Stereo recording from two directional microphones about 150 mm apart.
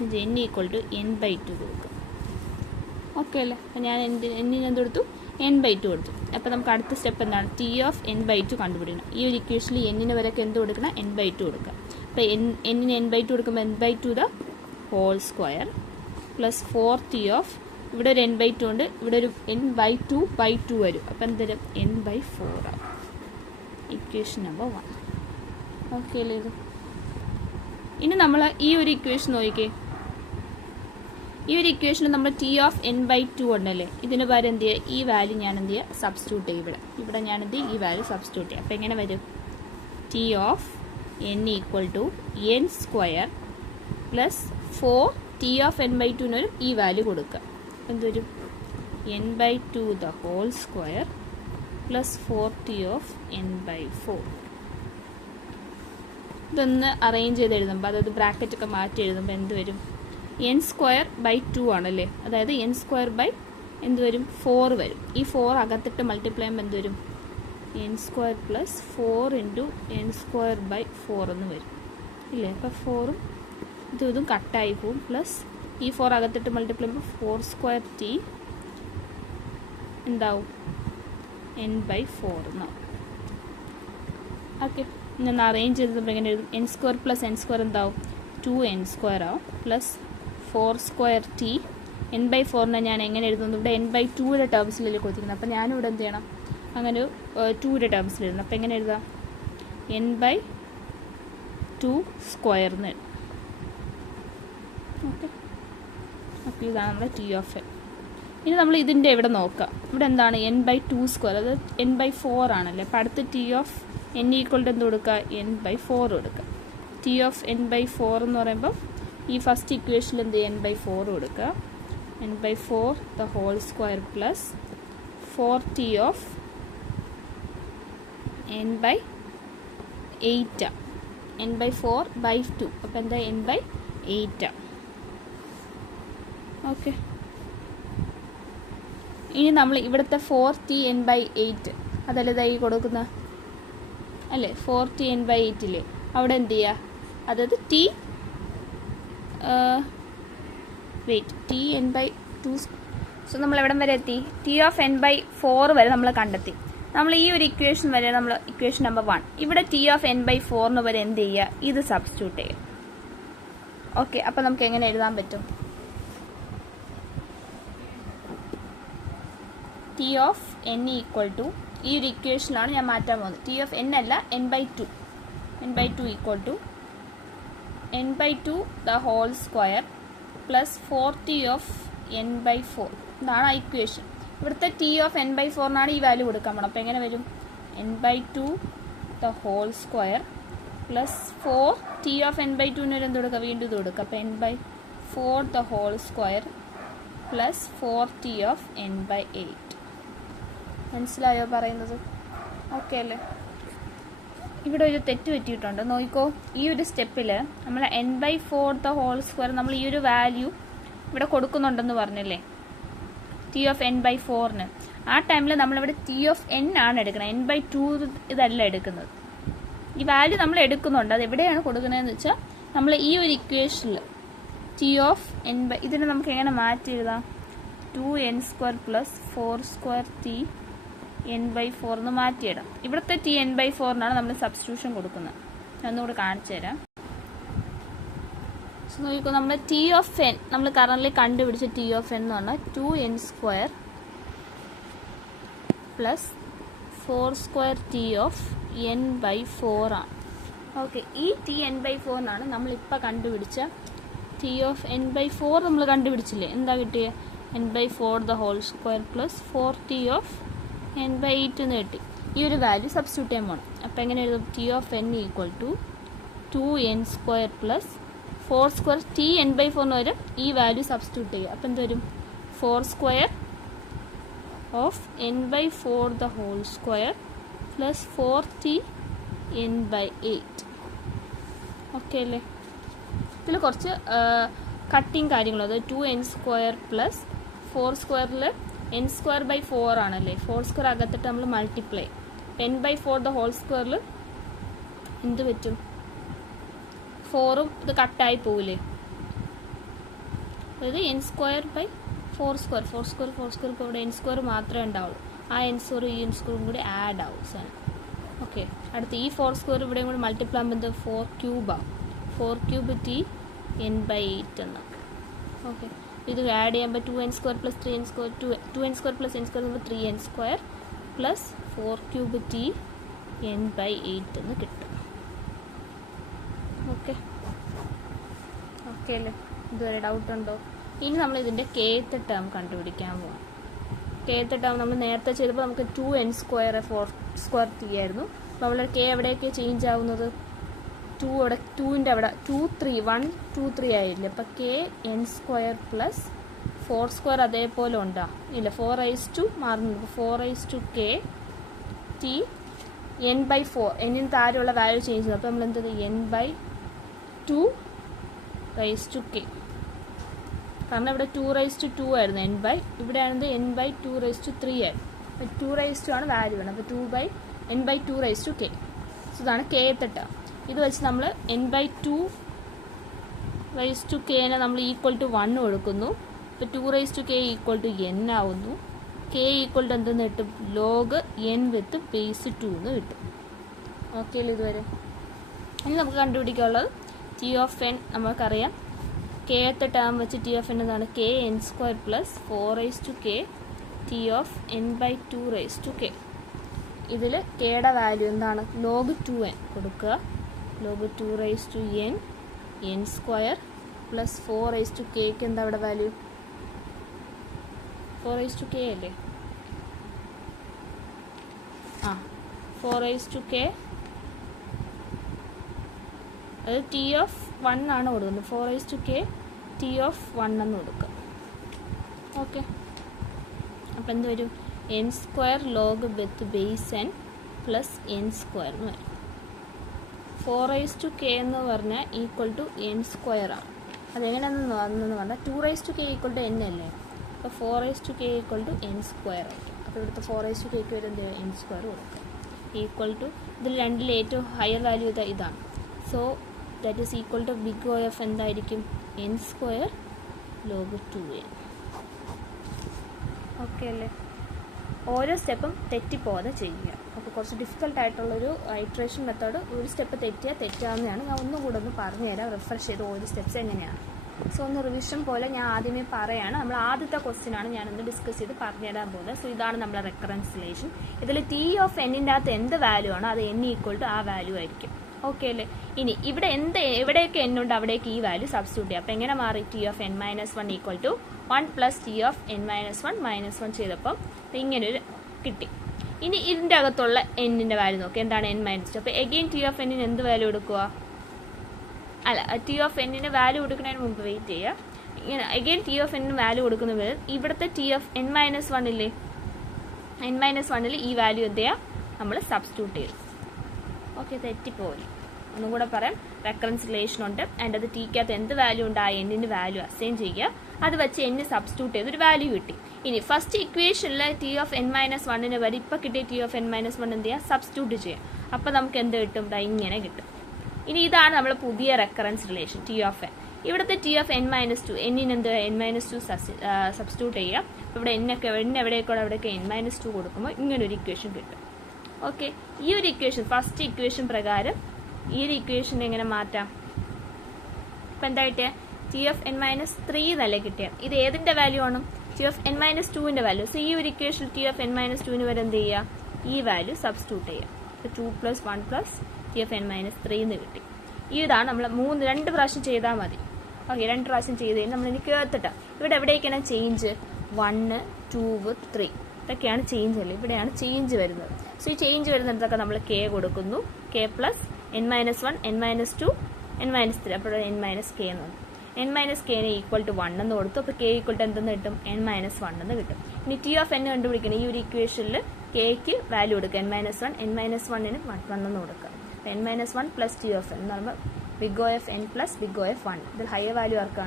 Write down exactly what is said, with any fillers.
n equal to N by two കൊടുക്കും. Okay അല്ലേ? അപ്പോൾ ഞാൻ എന്ത് എന്നിന് എന്ത് കൊടുത്തു? എൻ ബൈ ടു കൊടുത്തു. അപ്പോൾ നമുക്ക് അടുത്ത സ്റ്റെപ്പ് എന്താണ്? T of N by two കണ്ടുപിടിക്കണം. ഈ ഒരു ഇക്വേഷനിൽ എന്നിന് വരെയൊക്കെ എന്ത് കൊടുക്കണം? എൻ ബൈ ടു കൊടുക്കുക. അപ്പോൾ എൻ എന്നിന് എൻ ബൈ ടു കൊടുക്കുമ്പോൾ N by two the whole square plus four T of, ഇവിടെ ഒരു എൻ ബൈ ടു ഉണ്ട്, ഇവിടെ ഒരു N by two by two വരും. അപ്പോൾ എന്തുതരും? എൻ ബൈ ഫോർ ആവും. Equation number one. ഓക്കെ അല്ലേ ഇത്? ഇനി നമ്മൾ ഈ ഒരു ഇക്വേഷൻ നോക്കിക്കേ. ഈ ഒരു ഇക്വേഷനിൽ നമ്മൾ T of N by two ഉണ്ടല്ലേ, ഇതിന് പകരം എന്ത് ചെയ്യുക? ഈ വാല്യൂ ഞാൻ എന്ത് ചെയ്യുക? സബ്സ്റ്റിറ്റ്യൂട്ട് ചെയ്യും. ഇവിടെ ഇവിടെ ഞാൻ എന്ത് ചെയ്യും? ഈ വാല്യൂ സബ്സ്റ്റിറ്റ്യൂട്ട് ചെയ്യാം. അപ്പോൾ എങ്ങനെ വരും? T of N equal to N square plus four T of N by ടുവിന് വരും ഈ വാല്യൂ കൊടുക്കുക. എന്തൊരു? N by two the whole square plus four T of N by four. ഇതൊന്ന് അറേഞ്ച് ചെയ്ത് എഴുതുമ്പോൾ, അതായത് ബ്രാക്കറ്റൊക്കെ മാറ്റി എഴുതുമ്പോൾ എന്ത് വരും? എൻ സ്ക്വയർ ബൈ ടു ആണല്ലേ, അതായത് എൻ സ്ക്വയർ ബൈ എന്ത് വരും? ഫോർ വരും. ഈ ഫോർ അകത്തിട്ട് മൾട്ടിപ്ലൈ ചെയ്യുമ്പോൾ എന്ത് വരും? N square plus four into N square by four എന്ന് വരും ഇല്ലേ? അപ്പോൾ ഫോറും ഇതും ഇതും കട്ടായി പോവും. പ്ലസ് ഈ ഫോർ അകത്തിട്ട് മൾട്ടിപ്ലൈ ചെയ്യുമ്പോൾ ഫോർ സ്ക്വയർ ടി എന്താവും? എൻ ബൈ ഫോർ എന്നാവും. ഓക്കെ, ഞാൻ അറേഞ്ച് ചെയ്തപ്പോൾ എങ്ങനെ എഴുതും? N square plus N square എന്താവും? ടു എൻ സ്ക്വയർ ആവും plus four square T N by ഫോറിനെ ഞാൻ എങ്ങനെ എഴുതുന്നു? ഇവിടെ എൻ ബൈ ടൂയുടെ ടേംസിലല്ലേ കൊടുത്തിരിക്കുന്നത്. അപ്പോൾ ഞാനിവിടെ എന്ത് ചെയ്യണം? അങ്ങനെ ടൂയുടെ ടേംസിൽ എഴുതണം. അപ്പോൾ എങ്ങനെ എഴുതാം? എൻ ബൈ ടു സ്ക്വയർ എന്ന് എഴുതാം. ഓക്കെ, അപ്പോൾ ഇതാണ് നമ്മുടെ ടി ഓഫ് എൻ. ഇനി നമ്മൾ ഇതിൻ്റെ ഇവിടെ നോക്കാം. ഇവിടെ എന്താണ്? എൻ ബൈ ടു സ്ക്വയർ, അത് എൻ ബൈ ഫോർ ആണല്ലേ. അപ്പോൾ അടുത്ത് T of N equal to എന്ത് കൊടുക്കുക? എൻ ബൈ ഫോർ കൊടുക്കുക. T of N by four എന്ന് പറയുമ്പോൾ ഈ ഫസ്റ്റ് ഇക്വേഷനിൽ എന്ത് എൻ ബൈ ഫോർ കൊടുക്കുക. N by for the whole square plus four T of N by eight. N by four by two, അപ്പോൾ എന്താ? N by eight. ഓക്കെ, ഇനി നമ്മൾ ഇവിടുത്തെ four T N by eight അതല്ലേ ഇതായി കൊടുക്കുന്ന അല്ലേ? ഫോർ ടി എൻ ബൈ എയ്റ്റില്ലേ, അവിടെ എന്ത് ചെയ്യുക? അതായത് T wait T N by two. So നമ്മൾ എവിടം വരെ എത്തി? T of N by four വരെ നമ്മൾ കണ്ടെത്തി. നമ്മൾ ഈ ഒരു ഇക്വേഷൻ വരെ നമ്മൾ ഇക്വേഷൻ നമ്പർ വൺ, ഇവിടെ ടി ഓഫ് എൻ ബൈ ഫോറിന് വരെ എന്ത് ചെയ്യുക? ഇത് സബ്സ്റ്റിറ്റ്യൂട്ട് ചെയ്യുക. ഓക്കെ, അപ്പോൾ നമുക്ക് എങ്ങനെ എഴുതാൻ പറ്റും? T of N equal to, ഈ ഒരു ഇക്വേഷനിലാണ് ഞാൻ മാറ്റാൻ പോകുന്നത്. ടി ഓഫ് എൻ അല്ല, N by two. N by two equal to N by two the whole square plus four T of N by four. ഇതാണ് ആ ഇക്വേഷൻ. ഇവിടുത്തെ ടി ഓഫ് എൻ ബൈ ഫോറിനാണ് ഈ വാല്യൂ കൊടുക്കാൻ പോകണം. അപ്പോൾ എങ്ങനെ വരും? N by two the whole square plus four T of N by ടുവിന് ഒരു എന്ത് കൊടുക്കുക? വീണ്ടും ഇത് കൊടുക്കുക. അപ്പോൾ N by for the whole square plus four T of N by eight. മനസ്സിലായോ പറയുന്നത്? ഓക്കെ അല്ലേ? ഇവിടെ ഒരു തെറ്റ് പറ്റിയിട്ടുണ്ട്, നോക്കിക്കോ. ഈ ഒരു സ്റ്റെപ്പിൽ നമ്മൾ N by for the whole square നമ്മൾ ഈ ഒരു വാല്യൂ ഇവിടെ കൊടുക്കുന്നുണ്ടെന്ന് പറഞ്ഞില്ലേ, ടി ഓഫ് എൻ ബൈ ഫോറിന്. ആ ടൈമിൽ നമ്മളിവിടെ ടി ഓഫ് എൻ ആണ് എടുക്കുന്നത്, എൻ ബൈ ടു ഇതല്ല എടുക്കുന്നത്. ഈ വാല്യൂ നമ്മൾ എടുക്കുന്നുണ്ട്, അത് എവിടെയാണ് കൊടുക്കുന്നതെന്ന് വെച്ചാൽ നമ്മൾ ഈ ഒരു ഇക്വേഷനിൽ ടി ഓഫ് എൻ ബൈ, ഇതിനെ നമുക്ക് എങ്ങനെ മാറ്റി എഴുതാം? To N square plus four square T N by four എന്ന് മാറ്റിയിടാം. ഇവിടുത്തെ ടി എൻ ബൈ ഫോറിനാണ് നമ്മൾ സബ്സ്റ്റിറ്റ്യൂഷൻ കൊടുക്കുന്നത്. ഒന്നുകൂടെ കാണിച്ചു തരാം. സോ നോക്കിക്കോ, നമ്മൾ ടി ഓഫ് എൻ നമ്മൾ കറന്റ് കണ്ടുപിടിച്ച ടി ഓഫ് എൻ എന്ന് പറഞ്ഞാൽ to N square plus four square T of N by four ആണ്. ഓക്കെ, ഈ ടി എൻ ബൈ ഫോറിനാണ് നമ്മളിപ്പോൾ കണ്ടുപിടിച്ച T of N by four നമ്മൾ കണ്ടുപിടിച്ചില്ലേ? എന്താ കിട്ടിയത്? N by for the whole square plus four T of N by eight എന്ന് കിട്ടി. ഈ ഒരു വാല്യൂ സബ്സ്റ്റിറ്റ്യൂട്ട് ചെയ്യാൻ പോകണം. അപ്പോൾ എങ്ങനെ എഴുതും? T of N equal to to N square plus four square T N by ഫോറിന് വരും ഈ വാല്യൂ സബ്സ്റ്റിറ്റ്യൂട്ട് ചെയ്യുക. അപ്പോൾ എന്ത് വരും? Four square of N by for the whole square plus four T N by eight. Okay അല്ലേ? ഇതിൽ കുറച്ച് cutting കാര്യങ്ങളും, അത് to N square plus four സ്ക്വയറിൽ എൻ സ്ക്വയർ ബൈ ഫോർ ആണല്ലേ, ഫോർ സ്ക്വയർ അകത്തിട്ട് നമ്മൾ multiply N by for the whole സ്ക്വയറിൽ എന്ത് പറ്റും? ഫോറും ഇത് കട്ടായി പോവില്ലേ. അതായത് N square by four square four square four square ഇപ്പോൾ ഇവിടെ എൻ സ്ക്വയർ മാത്രമേ ഉണ്ടാവുള്ളൂ. ആ എൻ സ്ക്വയർ ഈ എൻ സ്ക്വയറും കൂടി ആഡ് ആവും സാധനം. ഓക്കെ, അടുത്ത് ഈ ഫോർ സ്ക്വയർ ഇവിടെയും കൂടി മൾട്ടിപ്ലൈ ആകുമ്പോൾ എന്ത് four ക്യൂബാവും. Four cube T N by eight എന്നാണ്. ഓക്കെ, ഇത് ആഡ് ചെയ്യുമ്പോൾ to N square plus three N square two to N square plus N square ചെയ്യുമ്പോൾ three N square plus four cube T N by eight എന്ന് കിട്ടും. Okay okay അല്ലേ, ഇതുവരെ doubt ഉണ്ടോ? ഇനി നമ്മൾ ഇതിൻ്റെ കേത്ത് ടേം കണ്ടുപിടിക്കാൻ പോകാം. കേത്ത് ടേം നമ്മൾ നേരത്തെ ചെയ്തപ്പോൾ നമുക്ക് to N square four square T ആയിരുന്നു. അപ്പോൾ നമ്മൾ കെ എവിടെയൊക്കെ ചേഞ്ച് ആവുന്നത്? ടു അവിടെ ടൂവിൻ്റെ അവിടെ to three one two three ആയില്ലേ. അപ്പോൾ K N square plus four square അതേപോലെ ഉണ്ടാ ഇല്ല, ഫോർ ഐസ് ടു മാറുന്നു. അപ്പോൾ four ice to K T N by four എന്നിന് താഴെയുള്ള വാല്യൂ ചേഞ്ച് ചെയ്യുന്നത്. അപ്പോൾ നമ്മൾ എന്തത് N by two raise to K. കാരണം ഇവിടെ ടു റൈസ് ടു ടു ആയിരുന്നു N by, ഇവിടെയാണെന്ന് N by two raise to three ആയിരുന്നു. അപ്പോൾ ടു റൈസ് ടു ആണ് വാല്യൂ വേണം. അപ്പോൾ to by N by two raise to K. So ഇതാണ് കെത്തെ term. ഇത് വെച്ച് നമ്മൾ N by two raise to കെനെ നമ്മൾ ഈക്വൽ ടു വൺ കൊടുക്കുന്നു. ഇപ്പോൾ to raise to K equal to N ആവുന്നു. കെ ഈക്വൽ ടു എന്തെന്ന് കിട്ടും? ലോഗ് എൻ വിത്ത് ബേസ് ടു എന്ന് കിട്ടും. ഓക്കെ അല്ലേ ഇതുവരെ? ഇനി നമുക്ക് കണ്ടുപിടിക്കാനുള്ളത് ടി ഓഫ് എൻ. നമുക്കറിയാം കെത്തെ ടേം വെച്ച് ടി ഓഫ് എൻ എന്നാണ് K N square plus four raise to K T of N by two raise to K. ഇതിൽ കെയുടെ വാല്യൂ എന്താണ്? ലോഗ് ടു എൻ കൊടുക്കുക. Log to raise to N N square plus four raise to കെക്ക് എന്താ അവിടെ value? Four raise to K അല്ലേ? ആ four raise to K അത് T of one ആണ് കൊടുക്കുന്നത്. Four raise to K T of one എന്ന് കൊടുക്കുക. ഓക്കെ, അപ്പം എന്ത് വരും? എൻ സ്ക്വയർ ലോഗ് വിത്ത് base N plus N square എന്ന് വരും. ഫോർ റൈസ് ടു കെ എന്ന് പറഞ്ഞാൽ ഈക്വൽ ടു എൻ സ്ക്വയർ ആണ്. അതെങ്ങനെയാണെന്ന് വന്നെന്ന് പറഞ്ഞാൽ to raise to K equal to N അല്ലേ. അപ്പോൾ four raise to K equal to N square ആയിരിക്കും. അപ്പോൾ ഇവിടുത്തെ ഫോർ റൈസ് ടു കെക്ക് വരും എന്ത് എൻ സ്ക്വയർ കൊടുക്കുക. ഈക്വൽ ടു ഇതിൽ രണ്ടിൽ ഏറ്റവും ഹയർ വാല്യൂ ഇതാ ഇതാണ്. So that is equal to big O F എന്തായിരിക്കും? N square log to N. Okay അല്ലേ? ഓരോ സ്റ്റെപ്പും തെറ്റിപ്പോകാതെ ചെയ്യുക. അപ്പോൾ കുറച്ച് ഡിഫിക്കൽട്ടായിട്ടുള്ളൊരു ഐട്രേഷൻ മെത്തേഡ്. ഒരു സ്റ്റെപ്പ് തെറ്റിയാൽ തെറ്റാവുന്നതാണ്. ഞാൻ ഒന്നും കൂടെ ഒന്ന് പറഞ്ഞുതരാം റിഫ്രഷ് ചെയ്ത് ഓരോ സ്റ്റെപ്സ് എങ്ങനെയാണ്. സോ ഒന്ന് റിവിഷൻ പോലെ ഞാൻ ആദ്യമേ പറയുകയാണ്. നമ്മൾ ആദ്യത്തെ ക്വസ്റ്റ്യനാണ് ഞാനൊന്ന് ഡിസ്കസ് ചെയ്ത് പറഞ്ഞുതരാൻ പോകുന്നത്. സോ ഇതാണ് നമ്മുടെ റെക്കറൻസിലേഷൻ. ഇതിൽ ടി ഓഫ് എന്നിൻ്റെ അകത്ത് എന്ത് വാല്യൂ ആണോ അത് എൻ ഈക്വൽ ടു ആ വാല്യൂ ആയിരിക്കും. ഓക്കെ അല്ലേ? ഇനി ഇവിടെ എന്ത് എവിടെയൊക്കെ എന്നുണ്ട് അവിടേക്ക് ഈ വാല്യൂ സബ്സ്റ്റിറ്റ്യൂട്ട് ചെയ്യാം. അപ്പോൾ എങ്ങനെ മാറി? T of N minus one equal to one plus T of N minus one minus one ചെയ്തപ്പം ഇങ്ങനൊരു കിട്ടി. ഇനി ഇതിൻ്റെ അകത്തുള്ള എന്നിൻ്റെ വാല്യൂ നോക്കുക. എന്താണ്? N minus two. അപ്പോൾ എഗെയിൻ ടി ഓഫ് എന്നിന് എന്ത് വാല്യൂ കൊടുക്കുക? അല്ല, ടി ഓഫ് എന്നിന് വാല്യൂ കൊടുക്കുന്നതിന് മുമ്പ് വെയിറ്റ് ചെയ്യുക. ഇങ്ങനെ എഗെയിൻ ടി ഓഫ് എന്നിന് വാല്യൂ കൊടുക്കുന്ന ഇവിടുത്തെ T of N minus വണ്ണില്ലേ, N minus വണ്ണിൽ ഈ വാല്യൂ എന്തെയാ നമ്മൾ സബ്സ്റ്റിറ്റ്യൂട്ട് ചെയ്തു. ഓക്കെ, തെറ്റിപ്പോയി. ഒന്നും കൂടെ പറയാം. റെക്കറൻസ് റിലേഷൻ ഉണ്ട്. അതിൻ്റെ അത് ടിക്കകത്ത് എന്ത് വാല്യൂ ഉണ്ട് ആ എന്നിന് വാല്യൂ അസൈൻ ചെയ്യുക. അത് വെച്ച് എൻ സബ്സ്റ്റിറ്റ്യൂട്ട് ചെയ്ത് ഒരു വാല്യൂ കിട്ടി. ഇനി ഫസ്റ്റ് ഇക്വേഷനിൽ ടി ഓഫ് എൻ മൈനസ് വണ്ണിന് വരെ ഇപ്പോൾ കിട്ടിയ T of N minus one എന്ത് ചെയ്യുക? സബ്സ്റ്റിറ്റ്യൂട്ട് ചെയ്യാം. അപ്പോൾ നമുക്ക് എന്ത് കിട്ടും? ഇങ്ങനെ കിട്ടും. ഇനി ഇതാണ് നമ്മൾ പുതിയ recurrence relation T of N. ഇവിടുത്തെ T of N minus two എന്നിന് എന്ത് എൻ മൈനസ് ടു സബ്സ്റ്റിറ്റ്യൂട്ട് ചെയ്യുക. അപ്പോൾ ഇവിടെ എന്നൊക്കെ എന്നെ എവിടെയൊക്കെ അവിടെയൊക്കെ എൻ മൈനസ് ടു കൊടുക്കുമ്പോൾ ഇങ്ങനൊരു ഇക്വേഷൻ കിട്ടും. ഓക്കെ, ഈ ഒരു ഇക്വേഷൻ ഫസ്റ്റ് ഇക്വേഷൻ പ്രകാരം ഈ ഒരു ഇക്വേഷൻ എങ്ങനെ മാറ്റാം? ഇപ്പം എന്തായിട്ട് T of N minus three എന്നല്ലേ കിട്ടിയ. ഇത് ഏതിൻ്റെ വാല്യൂ ആണ്? ടി ഓഫ് എൻ മൈനസ് ടുവിൻ്റെ വാല്യൂ. സോ ഈ ഒരു equation T of N minus ടുവിന് വരെ എന്ത് ചെയ്യുക? ഈ വാല്യൂ സബ്സ്റ്റിറ്റ്യൂട്ട് ചെയ്യുക. ഇപ്പോൾ two plus one plus T of N minus three എന്ന് കിട്ടി. ഇതാണ് നമ്മൾ മൂന്ന് രണ്ട് പ്രാവശ്യം ചെയ്താൽ മതി. ഓക്കെ, രണ്ട് പ്രാവശ്യം ചെയ്ത് കഴിഞ്ഞാൽ നമ്മളിനി കേട്ടിട്ടാണ്. ഇവിടെ എവിടേക്കാണ് ചേഞ്ച്? വണ്ണ് ടൂ ത്രീ ഇതൊക്കെയാണ് ചേഞ്ച് അല്ലേ. ഇവിടെയാണ് ചേഞ്ച് വരുന്നത്. സോ ഈ ചേഞ്ച് വരുന്നിടത്തൊക്കെ നമ്മൾ കെ കൊടുക്കുന്നു. K plus N minus one N minus two N minus three. അപ്പോൾ എൻ മൈനസ് കെ എന്ന് പറഞ്ഞു. N minus Kene equal to one എന്ന് കൊടുത്തു. അപ്പോൾ കെ ഈക്വൽ ടു എന്തെന്ന് കിട്ടും? എൻ മൈനസ് വൺ എന്ന് കിട്ടും. ഇനി ടി ഓഫ് എൻ കണ്ടുപിടിക്കണം. ഈ ഒരു ഇക്വേഷനിൽ കെക്ക് വാല്യൂ കൊടുക്കുക. N minus one N minus വണ്ണിന് വൺ വൺ എന്ന് കൊടുക്കുക. N minus one plus T of N എന്ന് പറയുമ്പോൾ big O F N plus big O F one. ഇതിൽ ഹയർ വാല്യൂ ആർക്കാണ്?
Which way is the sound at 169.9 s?
30° left (ahead or behind).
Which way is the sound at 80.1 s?
50° left (ahead or behind).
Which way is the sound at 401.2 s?
40° left (ahead or behind).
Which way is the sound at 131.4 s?
30° left (ahead or behind).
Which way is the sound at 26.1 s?
30° left (ahead or behind).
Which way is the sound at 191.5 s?
35° left (ahead or behind).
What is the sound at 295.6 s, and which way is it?
A woman's voice, 40° left (ahead or behind).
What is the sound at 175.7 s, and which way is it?
A woman's voice, 30° left (ahead or behind).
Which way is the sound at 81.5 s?
50° left (ahead or behind).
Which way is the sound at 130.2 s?
45° left (ahead or behind).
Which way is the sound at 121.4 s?
35° left (ahead or behind).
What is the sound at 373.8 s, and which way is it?
A woman's voice, 35° left (ahead or behind).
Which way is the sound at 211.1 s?
5° left (ahead or behind).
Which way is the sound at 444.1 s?
40° left (ahead or behind).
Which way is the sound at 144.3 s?
35° left (ahead or behind).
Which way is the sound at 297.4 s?
35° left (ahead or behind).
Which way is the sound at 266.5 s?
35° left (ahead or behind).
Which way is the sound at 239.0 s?
30° left (ahead or behind).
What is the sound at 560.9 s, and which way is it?
A woman's voice, 20° left (ahead or behind).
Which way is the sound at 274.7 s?
40° left (ahead or behind).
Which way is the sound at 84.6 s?
35° left (ahead or behind).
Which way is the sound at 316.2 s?
35° left (ahead or behind).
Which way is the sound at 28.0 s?
35° left (ahead or behind).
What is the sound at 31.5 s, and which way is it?
A woman's voice, 40° left (ahead or behind).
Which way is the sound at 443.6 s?
40° left (ahead or behind).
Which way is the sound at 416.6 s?
40° left (ahead or behind).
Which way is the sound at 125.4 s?
45° left (ahead or behind).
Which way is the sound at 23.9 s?
50° left (ahead or behind).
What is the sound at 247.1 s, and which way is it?
A woman's voice, 35° left (ahead or behind).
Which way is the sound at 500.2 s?
5° left (ahead or behind).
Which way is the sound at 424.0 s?
40° left (ahead or behind).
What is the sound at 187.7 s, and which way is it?
A woman's voice, 30° left (ahead or behind).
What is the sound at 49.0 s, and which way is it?
A woman's voice, 40° left (ahead or behind).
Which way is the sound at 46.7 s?
30° left (ahead or behind).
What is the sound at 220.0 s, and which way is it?
A woman's voice, 5° left (ahead or behind).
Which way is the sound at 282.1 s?
35° left (ahead or behind).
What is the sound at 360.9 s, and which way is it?
A woman's voice, 30° left (ahead or behind).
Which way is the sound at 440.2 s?
25° left (ahead or behind).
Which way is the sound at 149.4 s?
45° left (ahead or behind).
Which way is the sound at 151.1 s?
50° left (ahead or behind).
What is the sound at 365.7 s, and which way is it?
A woman's voice, 20° left (ahead or behind).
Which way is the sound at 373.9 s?
35° left (ahead or behind).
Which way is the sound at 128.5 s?
50° left (ahead or behind).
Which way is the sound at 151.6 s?
30° left (ahead or behind).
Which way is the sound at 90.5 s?
50° left (ahead or behind).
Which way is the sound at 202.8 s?
20° left (ahead or behind).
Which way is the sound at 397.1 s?
25° left (ahead or behind).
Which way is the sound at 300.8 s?
40° left (ahead or behind).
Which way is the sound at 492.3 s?
5° left (ahead or behind).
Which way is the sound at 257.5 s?
35° left (ahead or behind).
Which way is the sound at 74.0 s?
45° left (ahead or behind).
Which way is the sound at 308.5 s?
35° left (ahead or behind).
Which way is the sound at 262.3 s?
25° left (ahead or behind).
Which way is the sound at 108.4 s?
35° left (ahead or behind).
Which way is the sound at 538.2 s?
15° left (ahead or behind).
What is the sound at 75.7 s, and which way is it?
A woman's voice, 45° left (ahead or behind).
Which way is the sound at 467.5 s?
5° left (ahead or behind).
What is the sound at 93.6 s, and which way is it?
A woman's voice, 40° left (ahead or behind).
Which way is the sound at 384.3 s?
25° left (ahead or behind).